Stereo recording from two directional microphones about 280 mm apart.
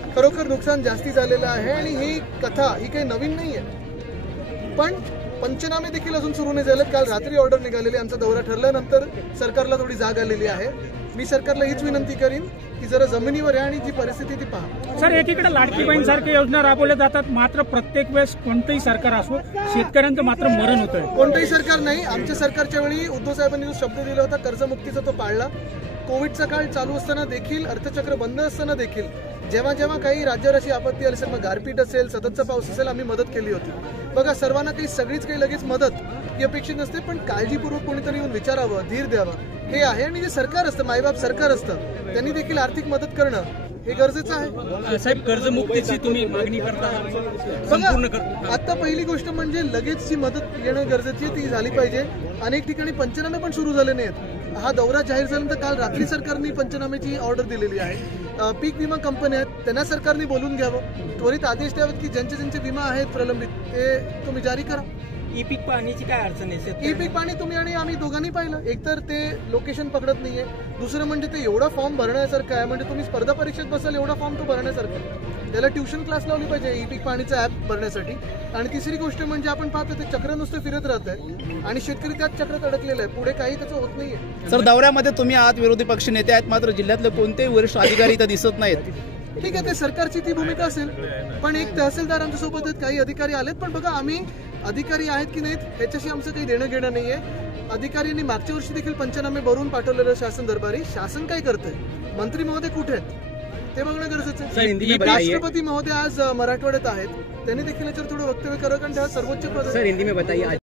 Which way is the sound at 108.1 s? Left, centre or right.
Centre.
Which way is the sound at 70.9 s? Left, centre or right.
Centre.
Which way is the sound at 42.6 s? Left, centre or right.
Centre.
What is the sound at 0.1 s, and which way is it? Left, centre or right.
A man's voice, centre.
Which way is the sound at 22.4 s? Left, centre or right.
Centre.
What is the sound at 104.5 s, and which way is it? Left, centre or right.
Speech, left.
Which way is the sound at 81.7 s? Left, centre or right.
Centre.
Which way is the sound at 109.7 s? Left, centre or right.
Left.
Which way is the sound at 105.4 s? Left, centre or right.
Centre.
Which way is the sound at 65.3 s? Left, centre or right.
Right.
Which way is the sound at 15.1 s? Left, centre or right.
Centre.